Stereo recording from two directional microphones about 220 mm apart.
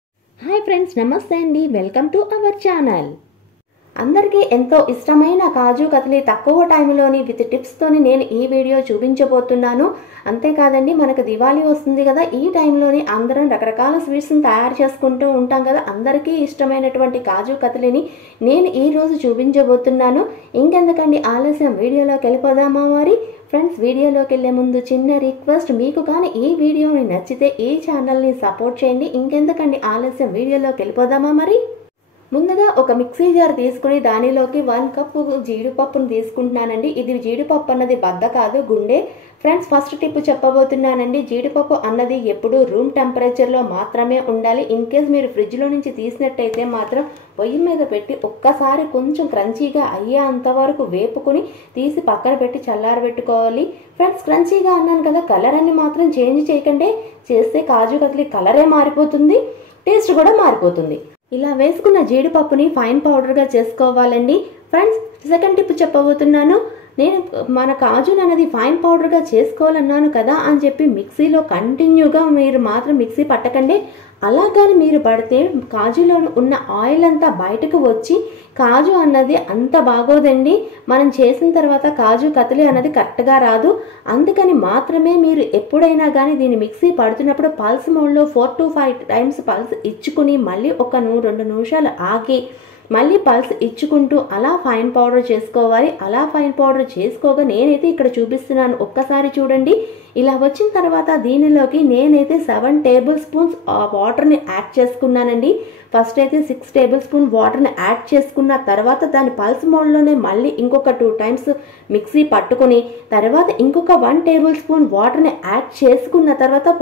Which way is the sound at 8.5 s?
45° left (ahead or behind).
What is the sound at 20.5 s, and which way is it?
A woman's voice, 45° left (ahead or behind).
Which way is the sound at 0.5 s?
45° left (ahead or behind).